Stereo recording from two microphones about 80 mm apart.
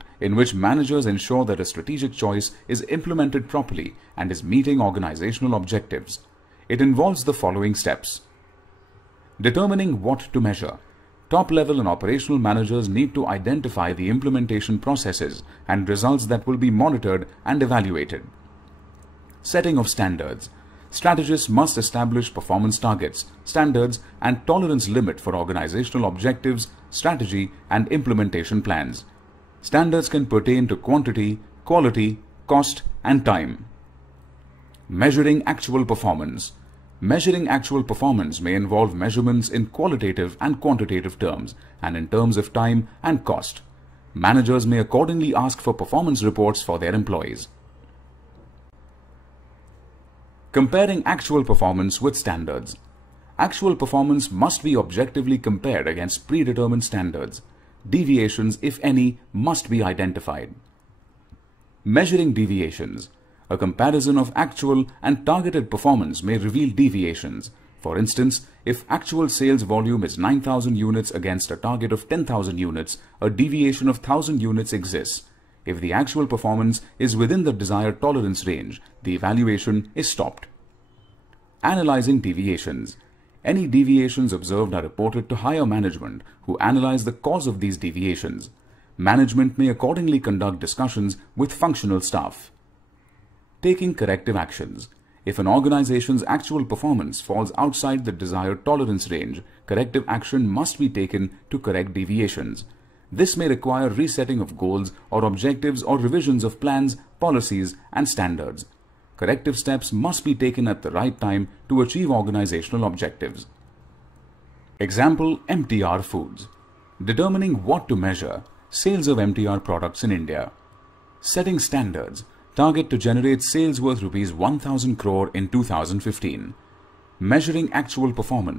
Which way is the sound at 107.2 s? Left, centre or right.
Right.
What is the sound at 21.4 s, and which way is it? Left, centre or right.
Speech, centre.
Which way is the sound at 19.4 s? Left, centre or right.
Centre.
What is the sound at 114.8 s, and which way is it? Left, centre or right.
Speech, centre.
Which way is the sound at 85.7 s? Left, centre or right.
Centre.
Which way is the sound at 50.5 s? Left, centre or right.
Right.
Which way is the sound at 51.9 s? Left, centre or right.
Centre.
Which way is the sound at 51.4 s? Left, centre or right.
Centre.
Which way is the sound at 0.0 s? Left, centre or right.
Centre.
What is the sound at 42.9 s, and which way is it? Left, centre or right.
Speech, centre.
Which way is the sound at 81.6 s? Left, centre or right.
Centre.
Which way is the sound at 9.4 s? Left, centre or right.
Centre.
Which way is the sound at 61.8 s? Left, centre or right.
Centre.